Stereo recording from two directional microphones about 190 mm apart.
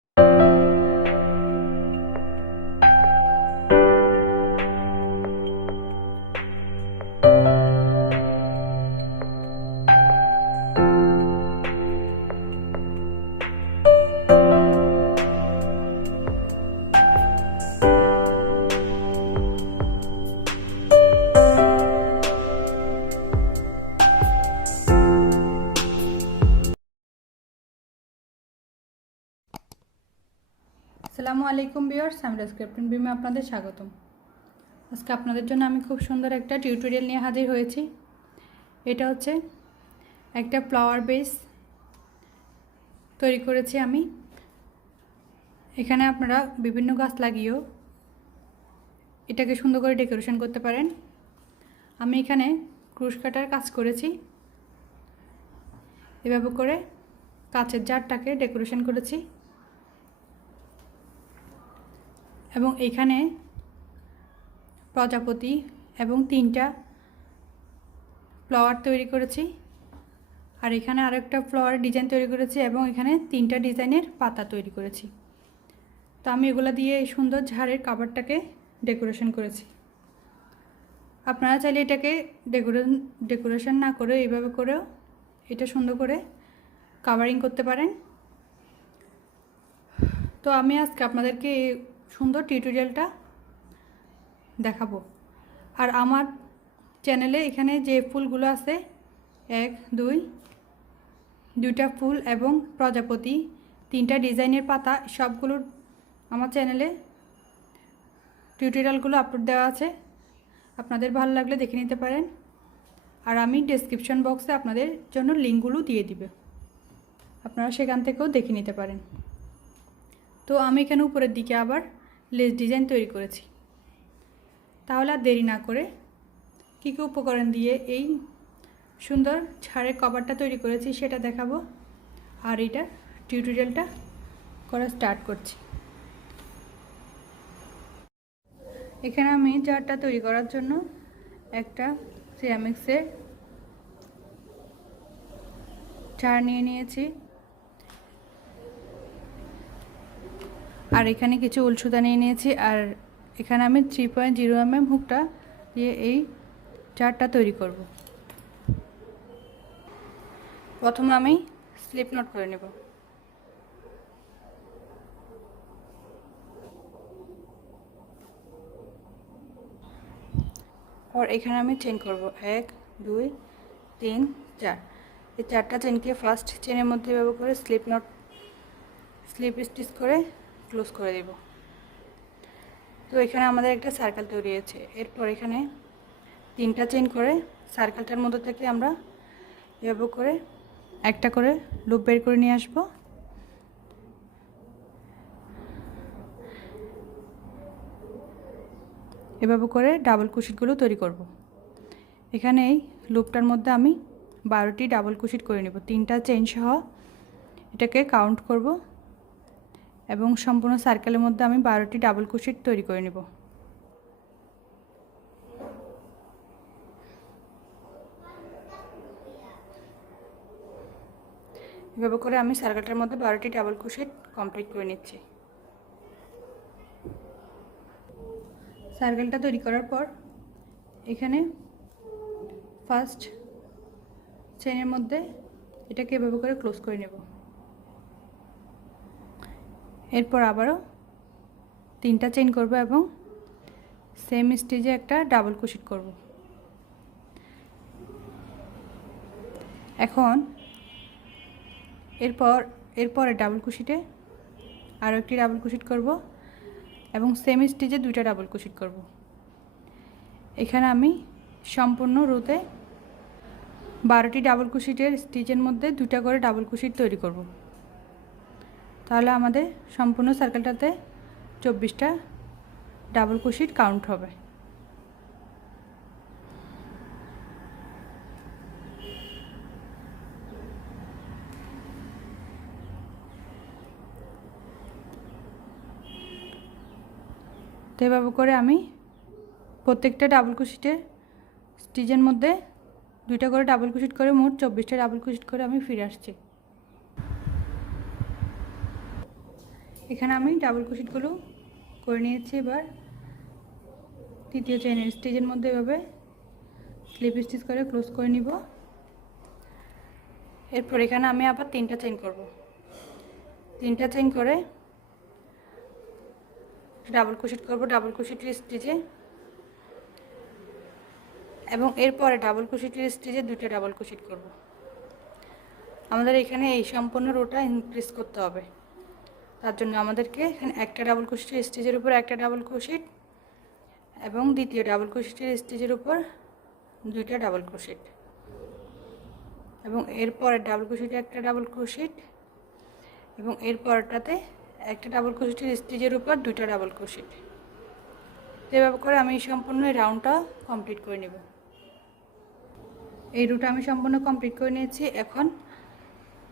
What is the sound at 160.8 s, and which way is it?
A woman's voice, 60° right (ahead or behind).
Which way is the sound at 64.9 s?
45° right (ahead or behind).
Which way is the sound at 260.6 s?
50° right (ahead or behind).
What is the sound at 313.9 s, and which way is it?
A woman's voice, 55° right (ahead or behind).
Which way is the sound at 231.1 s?
50° right (ahead or behind).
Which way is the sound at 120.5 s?
40° right (ahead or behind).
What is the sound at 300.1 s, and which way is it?
A woman's voice, 60° right (ahead or behind).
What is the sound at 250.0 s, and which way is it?
A woman's voice, 55° right (ahead or behind).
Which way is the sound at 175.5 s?
50° right (ahead or behind).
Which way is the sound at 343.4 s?
55° right (ahead or behind).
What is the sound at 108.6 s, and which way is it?
A woman's voice, 40° right (ahead or behind).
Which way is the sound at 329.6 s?
55° right (ahead or behind).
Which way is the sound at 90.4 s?
35° right (ahead or behind).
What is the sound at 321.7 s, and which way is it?
A woman's voice, 55° right (ahead or behind).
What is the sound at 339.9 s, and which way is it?
A woman's voice, 55° right (ahead or behind).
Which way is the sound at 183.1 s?
50° right (ahead or behind).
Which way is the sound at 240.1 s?
55° right (ahead or behind).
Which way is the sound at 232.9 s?
50° right (ahead or behind).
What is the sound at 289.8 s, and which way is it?
Speech, 55° right (ahead or behind).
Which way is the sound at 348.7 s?
55° right (ahead or behind).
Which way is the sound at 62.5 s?
40° right (ahead or behind).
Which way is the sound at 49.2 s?
50° right (ahead or behind).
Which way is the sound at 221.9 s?
50° right (ahead or behind).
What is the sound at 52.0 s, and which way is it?
A woman's voice, 40° right (ahead or behind).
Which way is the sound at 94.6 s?
35° right (ahead or behind).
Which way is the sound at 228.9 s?
45° right (ahead or behind).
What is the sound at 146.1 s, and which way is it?
A woman's voice, 60° right (ahead or behind).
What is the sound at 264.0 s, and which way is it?
A woman's voice, 55° right (ahead or behind).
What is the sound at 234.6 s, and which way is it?
A woman's voice, 55° right (ahead or behind).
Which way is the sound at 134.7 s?
25° right (ahead or behind).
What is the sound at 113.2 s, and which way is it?
A woman's voice, 40° right (ahead or behind).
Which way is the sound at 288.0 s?
55° right (ahead or behind).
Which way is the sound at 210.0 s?
55° right (ahead or behind).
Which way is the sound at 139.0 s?
55° right (ahead or behind).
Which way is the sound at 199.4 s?
55° right (ahead or behind).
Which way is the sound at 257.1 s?
55° right (ahead or behind).